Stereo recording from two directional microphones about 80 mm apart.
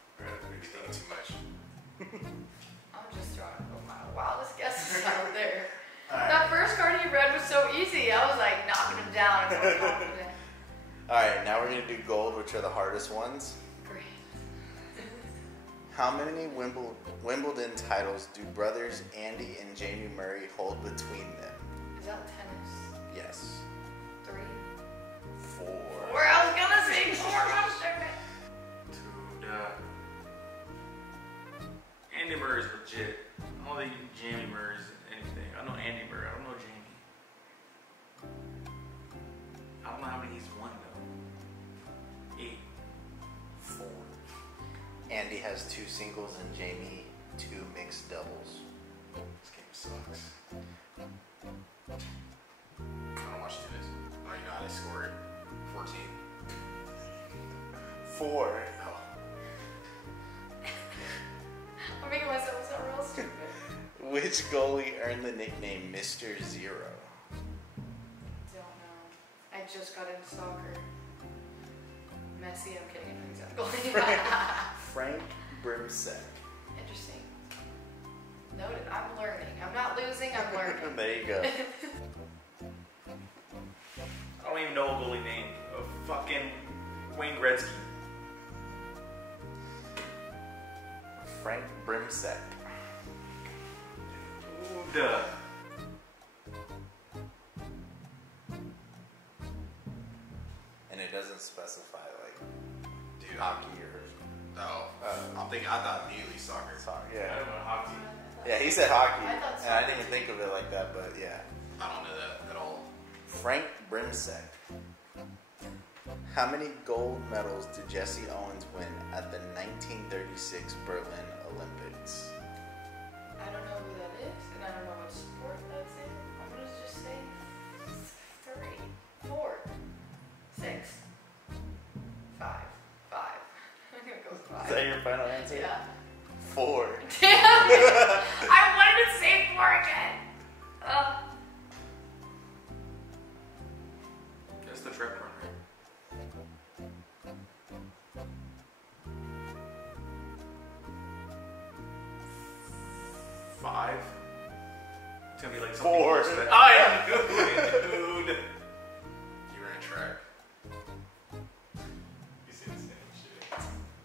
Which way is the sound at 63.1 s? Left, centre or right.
Centre.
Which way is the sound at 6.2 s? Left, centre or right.
Centre.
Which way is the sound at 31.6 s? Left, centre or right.
Centre.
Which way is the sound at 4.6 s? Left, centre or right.
Centre.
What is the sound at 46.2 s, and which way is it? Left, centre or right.
Speech, right.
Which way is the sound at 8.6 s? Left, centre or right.
Centre.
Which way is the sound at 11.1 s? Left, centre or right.
Centre.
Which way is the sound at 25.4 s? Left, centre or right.
Centre.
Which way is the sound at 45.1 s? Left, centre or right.
Centre.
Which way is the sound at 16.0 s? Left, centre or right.
Centre.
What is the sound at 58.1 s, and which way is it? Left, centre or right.
Speech, right.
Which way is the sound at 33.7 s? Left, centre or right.
Centre.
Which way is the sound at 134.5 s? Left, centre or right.
Centre.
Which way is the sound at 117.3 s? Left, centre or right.
Centre.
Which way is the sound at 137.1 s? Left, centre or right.
Centre.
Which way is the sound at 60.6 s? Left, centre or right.
Centre.